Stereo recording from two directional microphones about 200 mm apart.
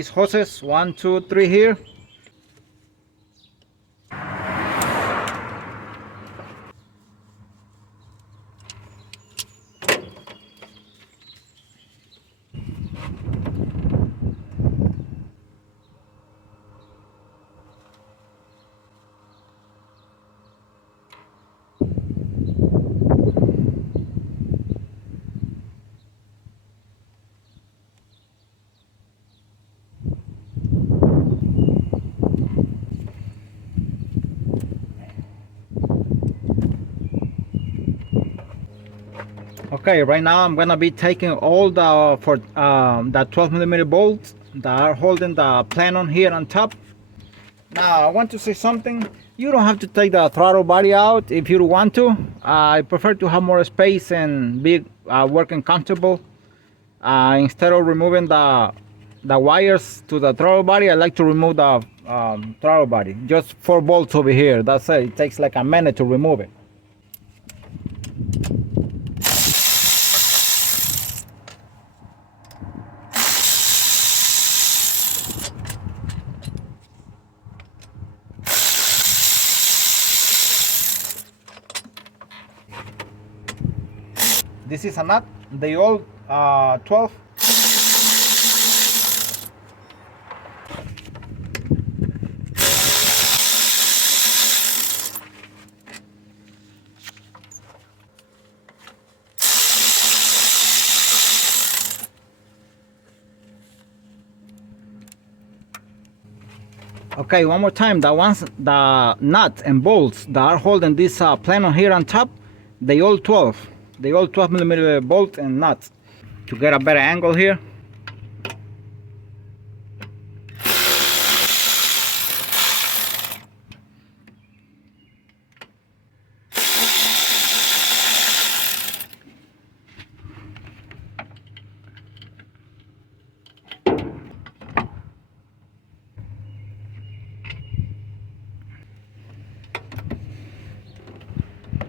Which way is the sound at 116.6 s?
Centre (ahead or behind).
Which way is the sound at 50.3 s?
20° right (ahead or behind).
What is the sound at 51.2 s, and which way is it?
Speech, 40° right (ahead or behind).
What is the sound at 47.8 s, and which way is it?
Speech, 40° right (ahead or behind).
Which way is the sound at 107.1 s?
50° right (ahead or behind).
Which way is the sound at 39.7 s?
55° right (ahead or behind).